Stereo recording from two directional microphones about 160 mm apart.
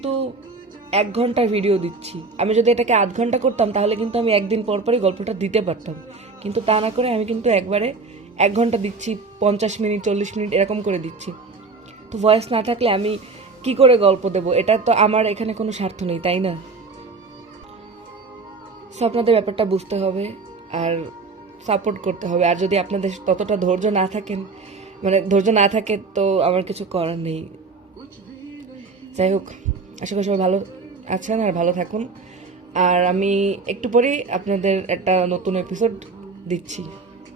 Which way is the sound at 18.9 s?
40° right (ahead or behind).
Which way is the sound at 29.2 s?
45° right (ahead or behind).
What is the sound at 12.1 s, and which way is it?
A woman's voice, 40° right (ahead or behind).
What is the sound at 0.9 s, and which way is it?
A woman's voice, 40° right (ahead or behind).